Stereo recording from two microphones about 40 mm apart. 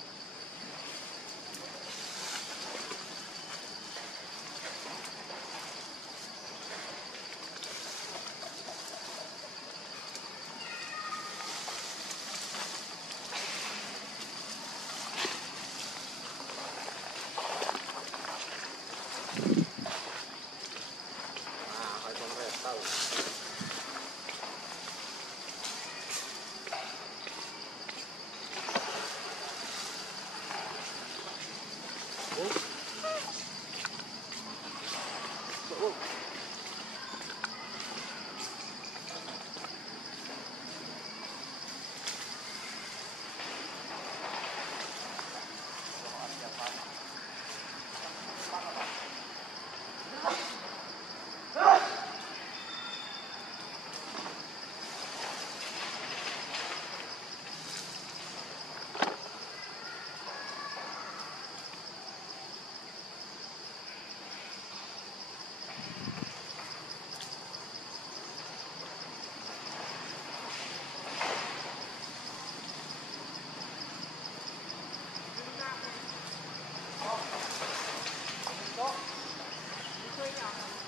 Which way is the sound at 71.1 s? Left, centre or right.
Centre.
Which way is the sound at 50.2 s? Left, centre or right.
Right.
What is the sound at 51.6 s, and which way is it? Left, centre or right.
Cricket, centre.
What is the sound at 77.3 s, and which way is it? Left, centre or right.
Train, centre.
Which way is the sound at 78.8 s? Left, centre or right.
Centre.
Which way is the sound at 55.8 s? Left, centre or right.
Centre.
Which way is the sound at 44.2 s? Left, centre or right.
Centre.